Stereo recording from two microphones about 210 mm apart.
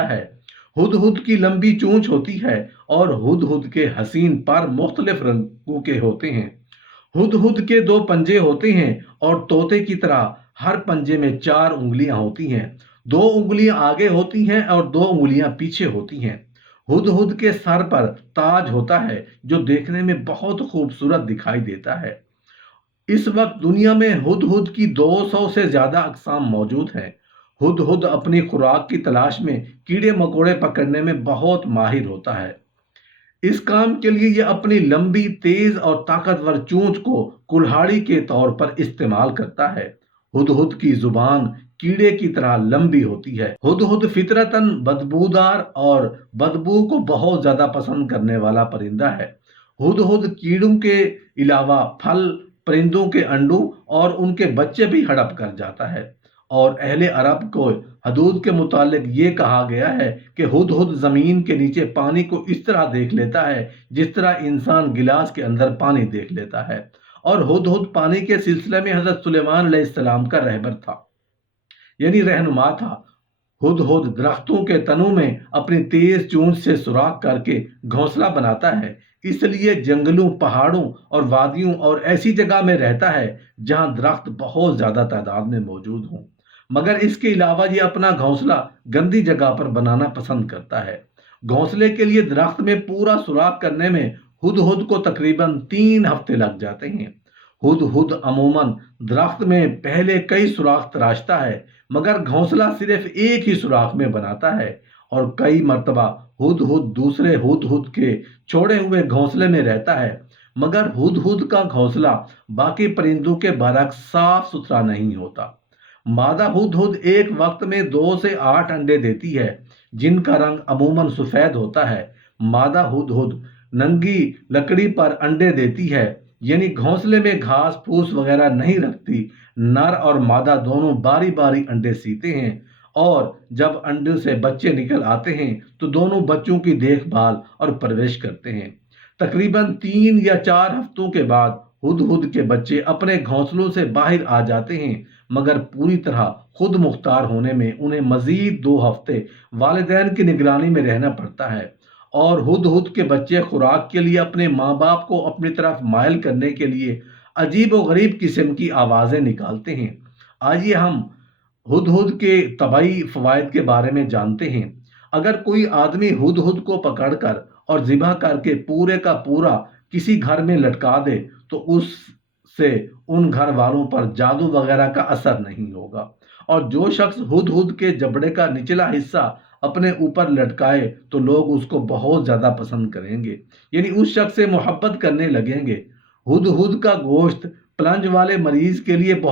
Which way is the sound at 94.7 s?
55° right (ahead or behind).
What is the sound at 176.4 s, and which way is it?
Speech, 55° right (ahead or behind).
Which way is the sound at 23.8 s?
55° right (ahead or behind).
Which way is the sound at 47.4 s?
55° right (ahead or behind).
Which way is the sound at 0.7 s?
60° right (ahead or behind).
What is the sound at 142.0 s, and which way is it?
Speech, 60° right (ahead or behind).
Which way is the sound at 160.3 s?
55° right (ahead or behind).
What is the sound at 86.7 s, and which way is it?
A man's voice, 55° right (ahead or behind).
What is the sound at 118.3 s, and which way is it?
Speech, 55° right (ahead or behind).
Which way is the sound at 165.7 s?
55° right (ahead or behind).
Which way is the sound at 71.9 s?
55° right (ahead or behind).